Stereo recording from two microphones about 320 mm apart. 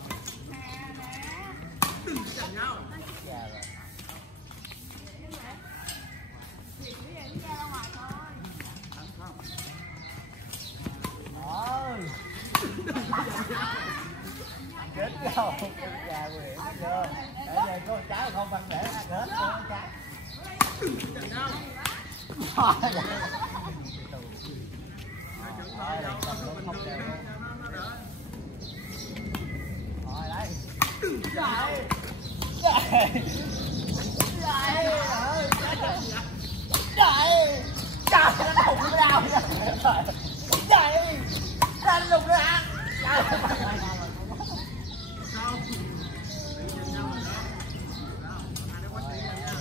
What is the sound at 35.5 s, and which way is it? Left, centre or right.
Chop, centre.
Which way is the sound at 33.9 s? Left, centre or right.
Centre.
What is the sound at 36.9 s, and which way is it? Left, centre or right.
Slap, centre.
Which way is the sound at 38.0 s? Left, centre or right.
Centre.